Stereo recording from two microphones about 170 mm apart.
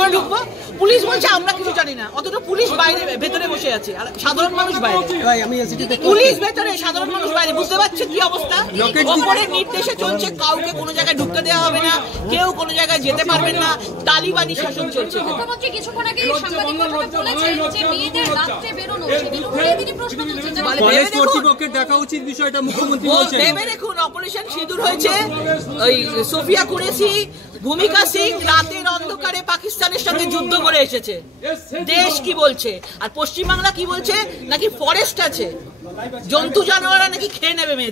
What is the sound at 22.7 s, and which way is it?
A man's voice, 40° right (ahead or behind).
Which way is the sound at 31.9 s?
Centre (ahead or behind).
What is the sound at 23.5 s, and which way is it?
Speech, 15° left (ahead or behind).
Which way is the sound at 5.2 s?
20° left (ahead or behind).